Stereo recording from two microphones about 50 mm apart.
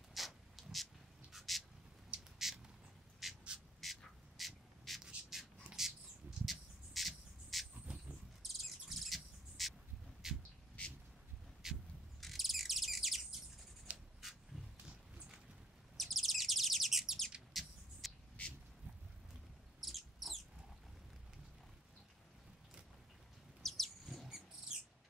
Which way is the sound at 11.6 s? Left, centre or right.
Centre.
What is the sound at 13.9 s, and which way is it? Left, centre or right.
Writing, right.